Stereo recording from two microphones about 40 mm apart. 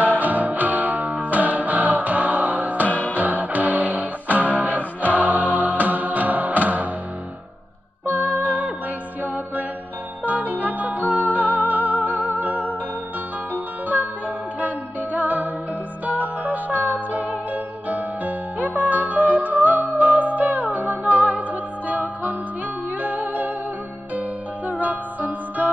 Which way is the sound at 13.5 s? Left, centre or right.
Right.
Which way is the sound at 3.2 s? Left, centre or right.
Right.